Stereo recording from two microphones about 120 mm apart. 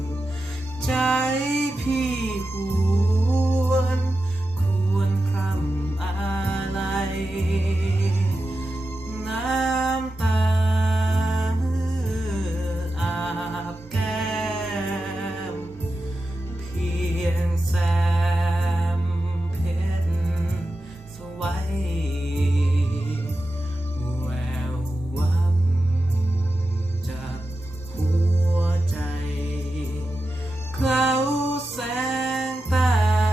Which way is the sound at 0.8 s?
5° left (ahead or behind).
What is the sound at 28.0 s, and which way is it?
Music, 20° left (ahead or behind).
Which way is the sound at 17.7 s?
5° right (ahead or behind).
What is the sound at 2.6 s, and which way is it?
Music, 20° left (ahead or behind).